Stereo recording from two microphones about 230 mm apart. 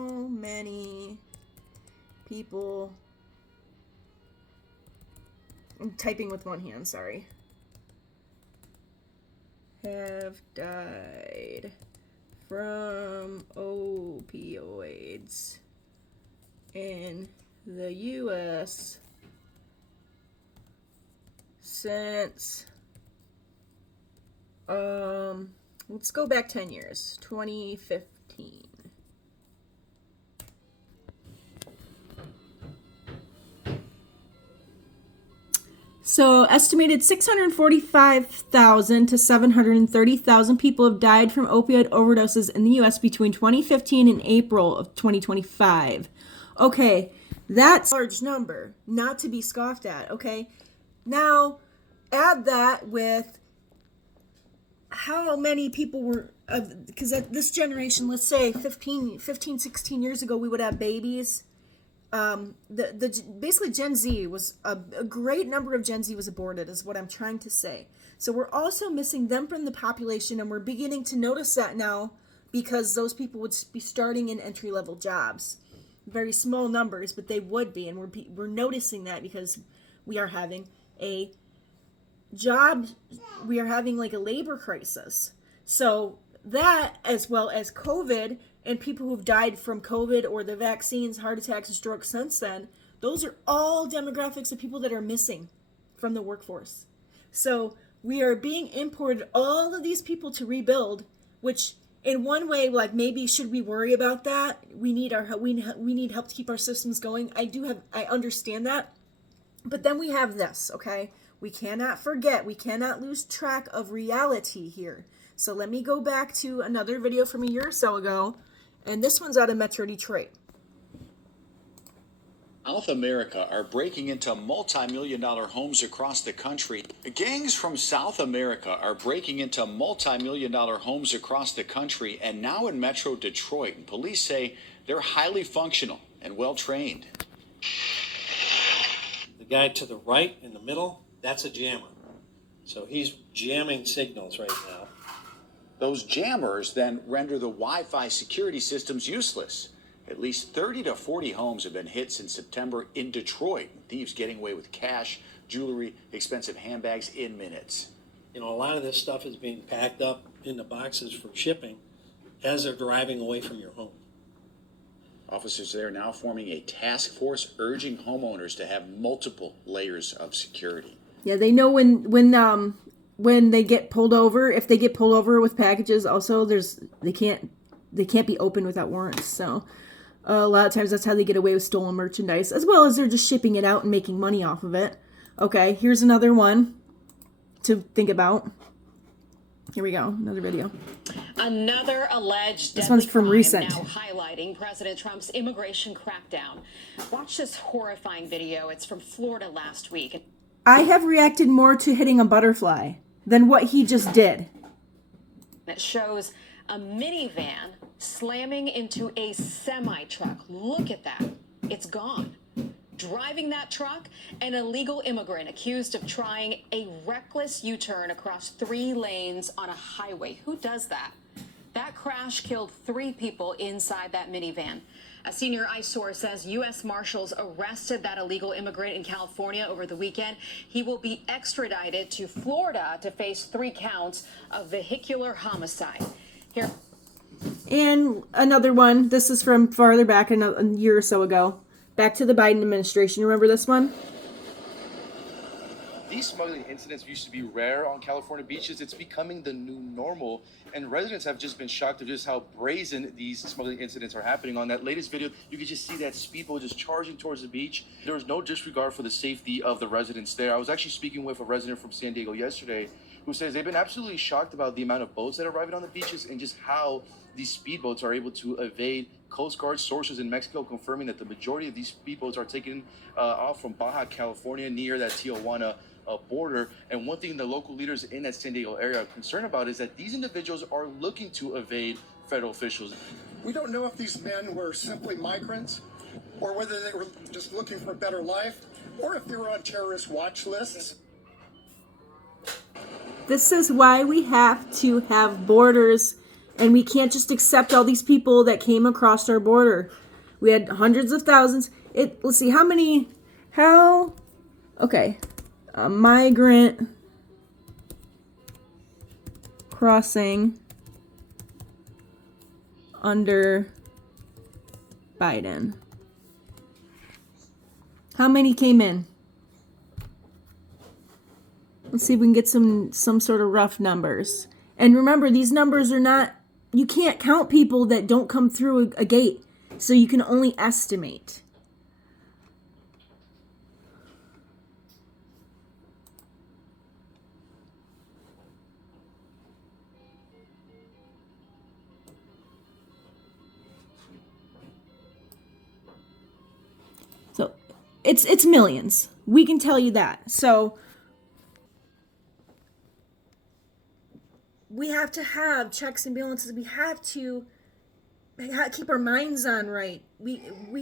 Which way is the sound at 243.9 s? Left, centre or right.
Left.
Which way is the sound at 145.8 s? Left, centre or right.
Left.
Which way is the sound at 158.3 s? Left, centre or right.
Left.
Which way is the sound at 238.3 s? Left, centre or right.
Centre.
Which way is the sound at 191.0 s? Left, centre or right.
Left.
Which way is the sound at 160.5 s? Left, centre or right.
Left.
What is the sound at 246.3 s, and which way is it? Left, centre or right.
A woman's voice, left.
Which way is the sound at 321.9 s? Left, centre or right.
Centre.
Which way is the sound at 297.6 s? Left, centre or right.
Centre.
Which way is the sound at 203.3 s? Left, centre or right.
Centre.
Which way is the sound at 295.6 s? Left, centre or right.
Centre.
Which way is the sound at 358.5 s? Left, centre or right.
Centre.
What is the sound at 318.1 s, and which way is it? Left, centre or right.
A woman's voice, centre.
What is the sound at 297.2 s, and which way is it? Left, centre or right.
Speech, right.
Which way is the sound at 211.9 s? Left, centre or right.
Left.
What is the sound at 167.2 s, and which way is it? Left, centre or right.
Speech, left.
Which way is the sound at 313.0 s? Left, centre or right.
Right.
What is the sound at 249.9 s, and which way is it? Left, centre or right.
Speech, left.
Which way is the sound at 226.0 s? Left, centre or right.
Left.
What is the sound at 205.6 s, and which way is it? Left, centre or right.
A woman's voice, left.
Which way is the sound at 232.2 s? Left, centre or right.
Left.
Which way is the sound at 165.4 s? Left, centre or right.
Left.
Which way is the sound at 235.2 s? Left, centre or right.
Left.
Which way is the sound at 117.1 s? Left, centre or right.
Centre.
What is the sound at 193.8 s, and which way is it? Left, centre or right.
A woman's voice, left.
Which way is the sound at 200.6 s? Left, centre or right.
Centre.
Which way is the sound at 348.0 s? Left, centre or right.
Right.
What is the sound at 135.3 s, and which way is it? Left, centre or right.
Speech, left.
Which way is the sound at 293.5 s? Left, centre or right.
Centre.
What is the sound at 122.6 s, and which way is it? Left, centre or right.
Speech, left.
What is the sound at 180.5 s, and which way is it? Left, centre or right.
Speech, centre.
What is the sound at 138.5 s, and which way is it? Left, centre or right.
Speech, left.